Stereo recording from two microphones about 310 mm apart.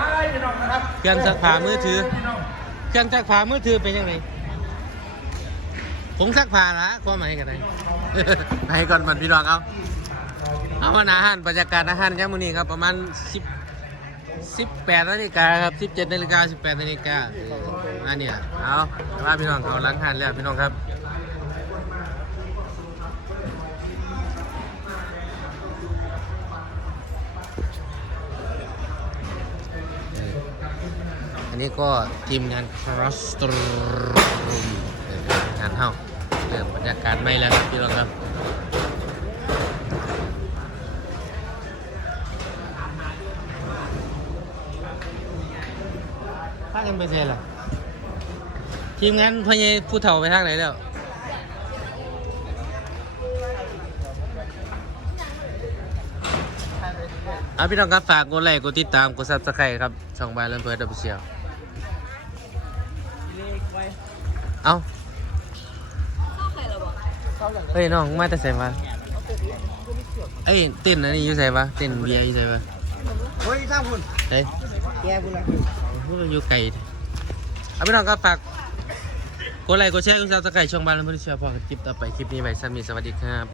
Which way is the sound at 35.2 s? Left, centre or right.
Centre.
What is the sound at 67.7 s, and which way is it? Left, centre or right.
Speech, centre.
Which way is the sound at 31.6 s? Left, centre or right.
Centre.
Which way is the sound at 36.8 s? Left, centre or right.
Centre.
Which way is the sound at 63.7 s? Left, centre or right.
Left.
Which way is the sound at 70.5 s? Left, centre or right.
Centre.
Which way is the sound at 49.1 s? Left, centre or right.
Right.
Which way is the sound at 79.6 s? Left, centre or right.
Centre.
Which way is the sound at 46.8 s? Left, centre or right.
Right.